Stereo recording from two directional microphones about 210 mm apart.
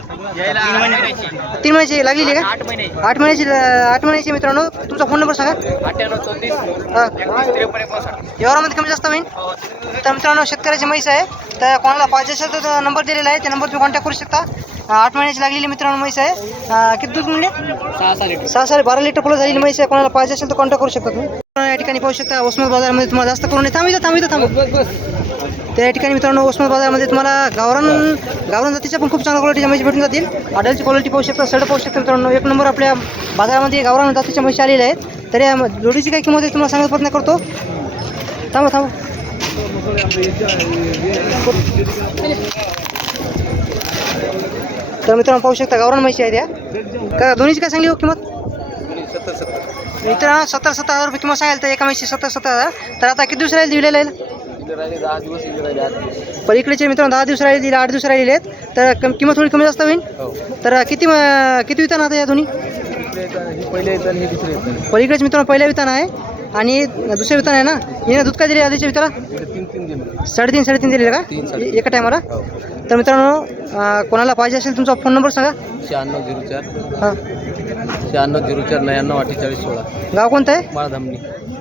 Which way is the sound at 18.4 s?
5° left (ahead or behind).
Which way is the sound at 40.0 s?
25° left (ahead or behind).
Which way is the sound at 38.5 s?
5° left (ahead or behind).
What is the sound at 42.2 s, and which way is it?
Speech, 20° left (ahead or behind).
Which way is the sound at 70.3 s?
5° left (ahead or behind).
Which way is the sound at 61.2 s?
Centre (ahead or behind).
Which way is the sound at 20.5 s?
Centre (ahead or behind).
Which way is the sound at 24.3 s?
45° left (ahead or behind).